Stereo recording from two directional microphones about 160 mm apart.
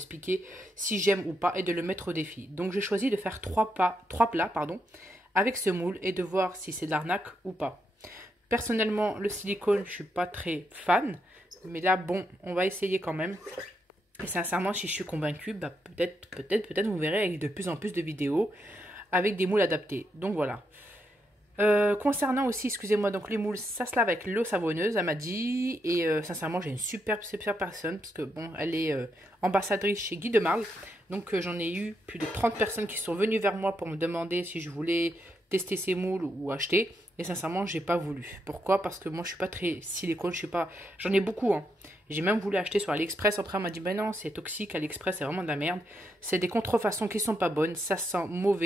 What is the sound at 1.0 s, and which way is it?
Speech, 15° right (ahead or behind).